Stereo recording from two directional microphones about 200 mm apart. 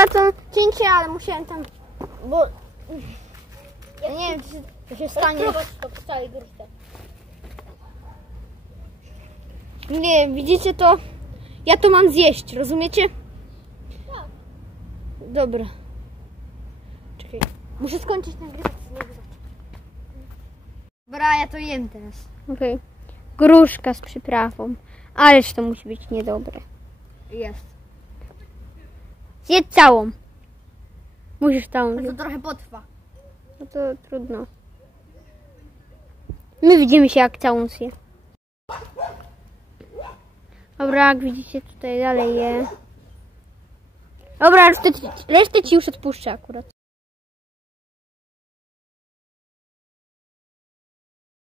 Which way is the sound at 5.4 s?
20° right (ahead or behind).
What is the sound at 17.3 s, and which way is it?
Speech, 30° right (ahead or behind).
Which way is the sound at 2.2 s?
30° right (ahead or behind).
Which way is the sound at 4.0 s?
35° right (ahead or behind).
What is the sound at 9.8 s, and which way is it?
A woman's voice, 30° right (ahead or behind).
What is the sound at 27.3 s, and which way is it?
Speech, 5° left (ahead or behind).